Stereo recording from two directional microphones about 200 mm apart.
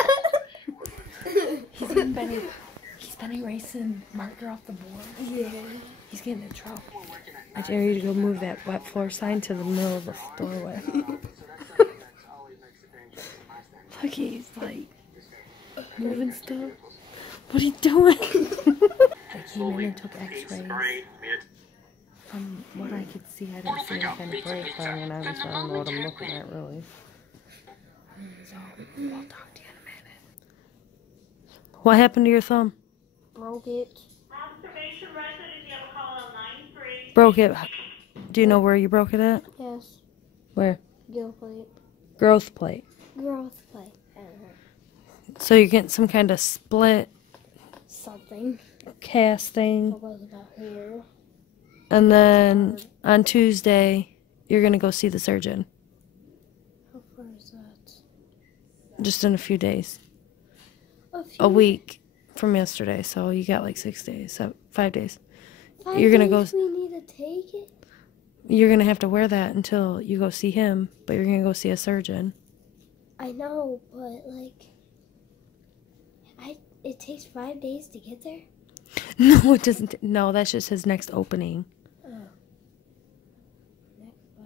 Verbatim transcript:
He's been he's been erasing marker off the board. Yeah. He's getting in trouble. I dare you to go move that wet floor sign to the middle of the doorway. Look, he's like moving stuff. What are you doing? I came in and took x-rays. From what I could see, I didn't see any kind of break on when I was, I don't know what I'm looking at, really. So, I'll talk to you in a minute. What happened to your thumb? Broke it. Observation resident, you have a call on line three. Broke it. Do you know where you broke it at? Yes. Where? Growth plate. Growth plate. Growth plate. So you're getting some kind of split. Something. Casting. What was about here? And then on Tuesday, you're going to go see the surgeon. How far is that? Just in a few days. A, few? a week from yesterday, so you got like six days, so five days. Five you're gonna days go. We need to take it? You're going to have to wear that until you go see him, but you're going to go see a surgeon. I know, but like, I it takes five days to get there? No, it doesn't. No, that's just his next opening.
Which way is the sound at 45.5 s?
40° left (ahead or behind).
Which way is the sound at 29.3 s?
5° left (ahead or behind).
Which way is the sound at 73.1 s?
5° left (ahead or behind).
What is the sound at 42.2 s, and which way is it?
Speech, 25° left (ahead or behind).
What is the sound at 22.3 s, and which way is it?
Speech, 5° left (ahead or behind).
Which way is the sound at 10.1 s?
10° left (ahead or behind).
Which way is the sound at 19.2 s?
10° right (ahead or behind).